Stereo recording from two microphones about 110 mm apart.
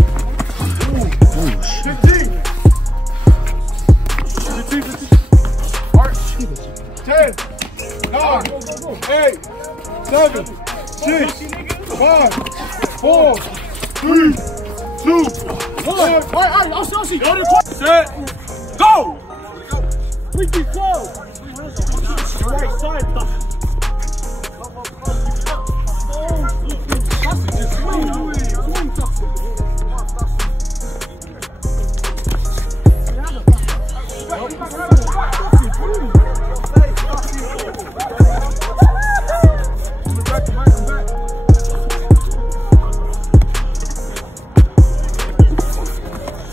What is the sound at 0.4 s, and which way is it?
Music, centre (ahead or behind).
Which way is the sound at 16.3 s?
45° left (ahead or behind).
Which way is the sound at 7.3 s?
Centre (ahead or behind).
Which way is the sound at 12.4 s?
5° left (ahead or behind).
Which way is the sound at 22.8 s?
30° right (ahead or behind).